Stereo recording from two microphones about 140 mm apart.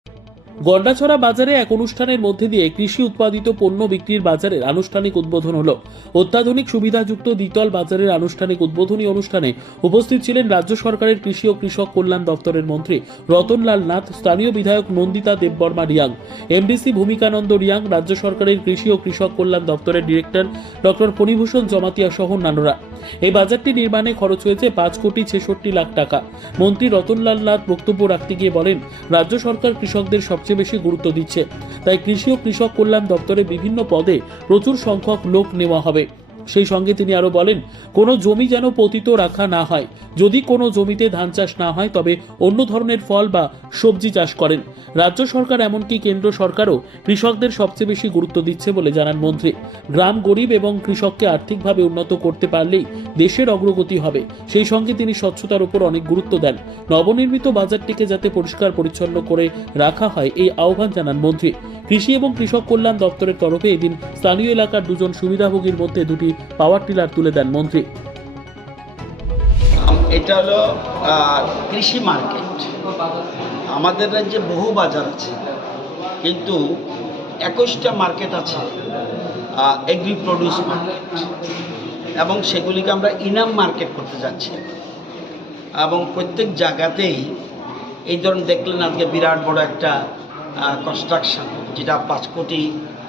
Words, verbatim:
গন্ডাছড়া বাজারে এক অনুষ্ঠানের মধ্যে দিয়ে কৃষি উৎপাদিত পণ্য বিক্রির বাজারের আনুষ্ঠানিক উদ্বোধন হলো। অত্যাধুনিক সুবিধাযুক্ত দ্বিতল বাজারের আনুষ্ঠানিক উদ্বোধনী অনুষ্ঠানে উপস্থিত ছিলেন রাজ্য সরকারের কৃষি ও কৃষক কল্যাণ দপ্তরের মন্ত্রী রতনলাল নাথ, স্থানীয় বিধায়ক নন্দিতা দেববর্মা রিয়াং, এমডিসি ভূমিকানন্দ রিয়াং, রাজ্য সরকারের কৃষি ও কৃষক কল্যাণ দপ্তরের ডিরেক্টর ডক্টর ফণীভূষণ জমাতিয়া সহ অন্যান্যরা। এই বাজারটি নির্মাণে খরচ হয়েছে পাঁচ কোটি ছেষট্টি লাখ টাকা। মন্ত্রী রতনলাল নাথ বক্তব্য রাখতে গিয়ে বলেন, রাজ্য সরকার কৃষকদের সবচেয়ে বেশি গুরুত্ব দিচ্ছে, তাই কৃষি ও কৃষক কল্যাণ দপ্তরে বিভিন্ন পদে প্রচুর সংখ্যক লোক নেওয়া হবে। সেই সঙ্গে তিনি আরো বলেন, কোনো জমি যেন পতিত রাখা না হয়। যদি কোনো জমিতে ধান চাষ না হয় তবে অন্য ধরনের ফল বা সবজি চাষ করেন। রাজ্য সরকার এমনকি কেন্দ্র সরকারও কৃষকদের সবচেয়ে বেশি গুরুত্ব দিচ্ছে বলে জানান মন্ত্রী। গ্রাম গরিব এবং কৃষককে আর্থিকভাবে উন্নত করতে পারলেই দেশের অগ্রগতি হবে। সেই সঙ্গে তিনি স্বচ্ছতার উপর অনেক গুরুত্ব দেন। নবনির্মিত বাজারটিকে যাতে পরিষ্কার পরিচ্ছন্ন করে রাখা হয় এই আহ্বান জানান মন্ত্রী। কৃষি এবং কৃষক কল্যাণ দপ্তরের তরফে এদিন স্থানীয় এলাকার দুজন সুবিধাভোগীর মধ্যে দুটি পাওয়ার টিলার তুলে দেন মন্ত্রী। এটা হলো কৃষি মার্কেট। আমাদের রাজ্যে বহু বাজার আছে, কিন্তু একুশটা মার্কেট আছে এগ্রি প্রডিউস মার্কেট, এবং সেগুলিকে আমরা ইনাম মার্কেট করতে যাচ্ছি। এবং প্রত্যেক জায়গাতেই এই ধরনের দেখলেন আজকে বিরাট বড় একটা কনস্ট্রাকশন, যেটা পাঁচ কোটি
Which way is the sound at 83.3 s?
5° left (ahead or behind).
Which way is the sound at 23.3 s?
30° right (ahead or behind).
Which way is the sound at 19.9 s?
10° right (ahead or behind).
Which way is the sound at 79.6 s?
Centre (ahead or behind).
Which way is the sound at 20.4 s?
30° right (ahead or behind).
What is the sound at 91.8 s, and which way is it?
A man's voice, 5° right (ahead or behind).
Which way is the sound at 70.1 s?
10° left (ahead or behind).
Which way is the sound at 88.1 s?
Centre (ahead or behind).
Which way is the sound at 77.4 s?
5° left (ahead or behind).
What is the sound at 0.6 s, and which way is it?
Speech, 35° right (ahead or behind).